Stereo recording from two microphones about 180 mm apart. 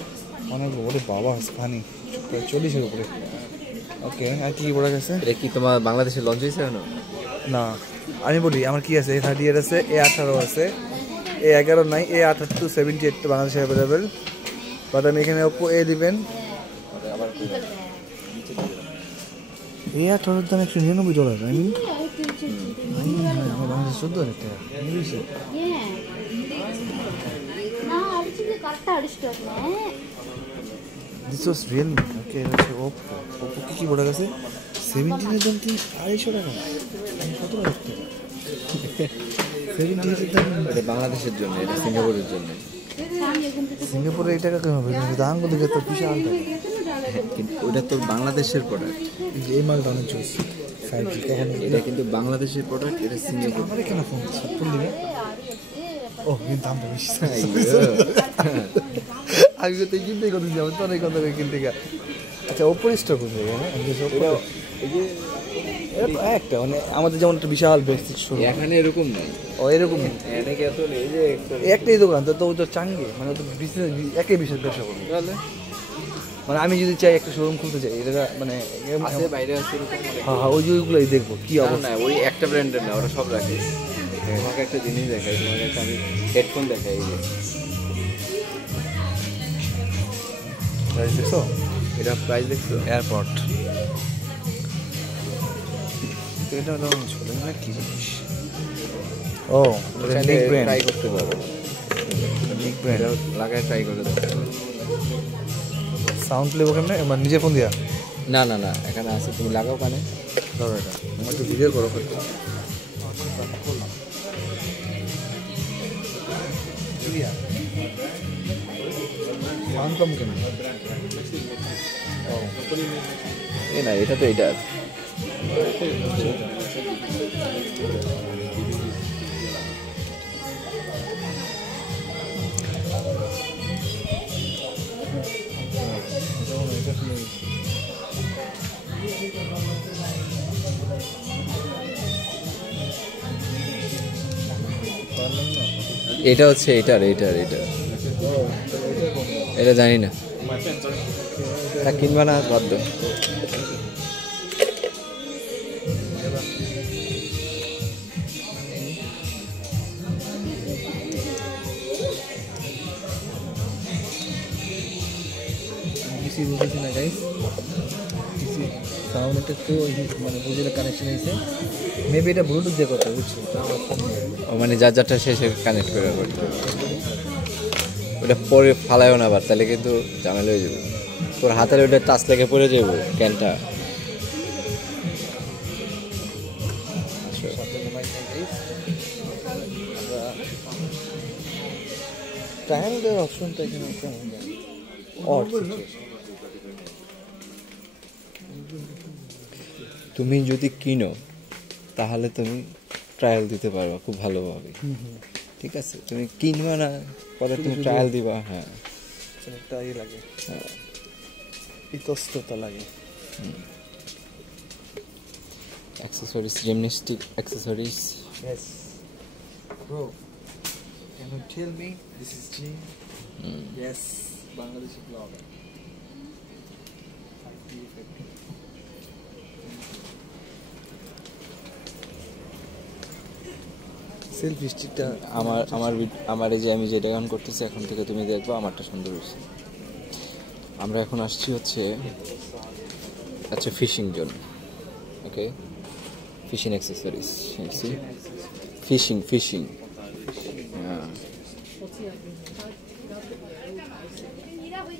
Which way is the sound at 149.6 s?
70° left (ahead or behind).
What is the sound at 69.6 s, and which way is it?
Speech, 20° left (ahead or behind).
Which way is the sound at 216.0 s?
30° left (ahead or behind).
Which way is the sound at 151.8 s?
55° left (ahead or behind).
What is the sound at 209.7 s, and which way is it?
Speech, 15° left (ahead or behind).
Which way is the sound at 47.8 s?
25° right (ahead or behind).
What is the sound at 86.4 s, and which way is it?
Speech, 15° left (ahead or behind).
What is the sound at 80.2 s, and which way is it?
Speech, 10° left (ahead or behind).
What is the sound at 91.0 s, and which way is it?
Speech, 5° left (ahead or behind).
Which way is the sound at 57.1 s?
20° right (ahead or behind).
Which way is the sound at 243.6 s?
25° left (ahead or behind).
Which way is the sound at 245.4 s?
30° left (ahead or behind).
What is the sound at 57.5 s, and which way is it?
Speech, 40° right (ahead or behind).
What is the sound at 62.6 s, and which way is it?
Speech, 15° left (ahead or behind).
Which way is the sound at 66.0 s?
35° left (ahead or behind).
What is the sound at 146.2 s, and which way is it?
Speech, 70° left (ahead or behind).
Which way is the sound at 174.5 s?
65° left (ahead or behind).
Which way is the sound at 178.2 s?
70° left (ahead or behind).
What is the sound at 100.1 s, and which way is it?
Speech, 15° left (ahead or behind).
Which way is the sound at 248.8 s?
25° left (ahead or behind).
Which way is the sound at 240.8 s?
25° left (ahead or behind).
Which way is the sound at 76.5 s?
Centre (ahead or behind).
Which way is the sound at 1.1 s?
45° left (ahead or behind).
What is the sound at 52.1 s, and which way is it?
Speech, 30° right (ahead or behind).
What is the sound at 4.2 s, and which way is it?
Speech, 35° left (ahead or behind).